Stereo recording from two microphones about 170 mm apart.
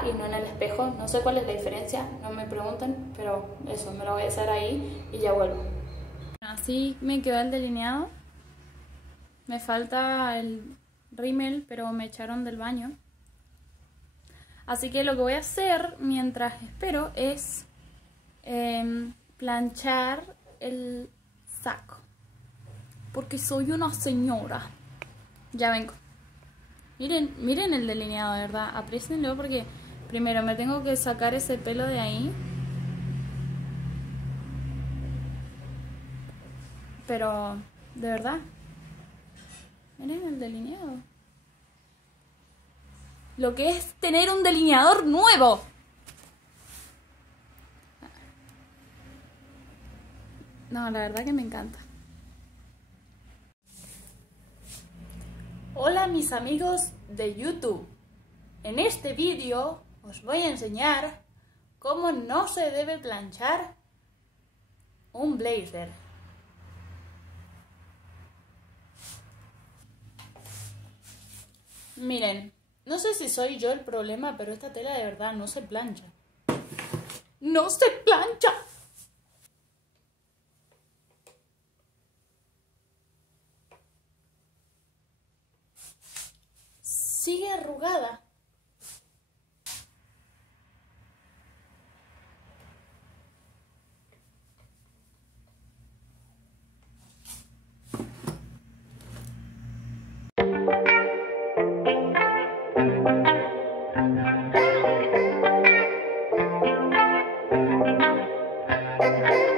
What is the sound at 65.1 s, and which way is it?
A woman's voice, 25° left (ahead or behind).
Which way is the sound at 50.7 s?
20° left (ahead or behind).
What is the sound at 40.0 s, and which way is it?
A woman's voice, 20° left (ahead or behind).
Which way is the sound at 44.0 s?
20° left (ahead or behind).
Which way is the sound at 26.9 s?
25° left (ahead or behind).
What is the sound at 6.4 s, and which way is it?
A woman's voice, 25° left (ahead or behind).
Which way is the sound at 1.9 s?
45° left (ahead or behind).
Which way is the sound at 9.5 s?
20° left (ahead or behind).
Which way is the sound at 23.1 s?
15° left (ahead or behind).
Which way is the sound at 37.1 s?
15° left (ahead or behind).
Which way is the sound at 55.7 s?
20° left (ahead or behind).